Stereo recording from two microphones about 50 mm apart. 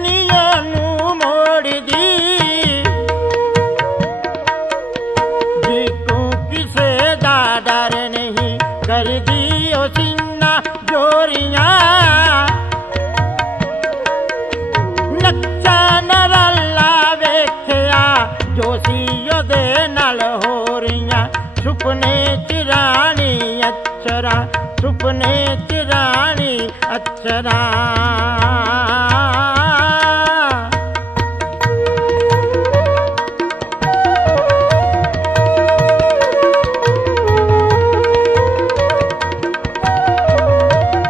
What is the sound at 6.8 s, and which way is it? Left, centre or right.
Music, left.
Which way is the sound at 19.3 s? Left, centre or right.
Left.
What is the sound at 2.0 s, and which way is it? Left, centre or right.
Music, left.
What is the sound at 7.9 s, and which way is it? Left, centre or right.
Music, centre.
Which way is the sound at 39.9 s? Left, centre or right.
Left.